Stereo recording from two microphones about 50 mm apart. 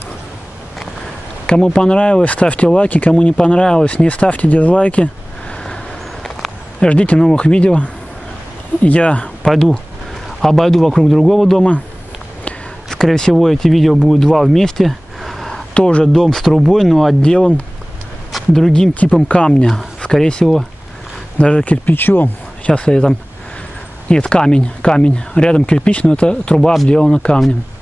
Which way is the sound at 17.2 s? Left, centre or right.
Centre.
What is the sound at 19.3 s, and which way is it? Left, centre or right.
Speech, centre.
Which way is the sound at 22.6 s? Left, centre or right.
Left.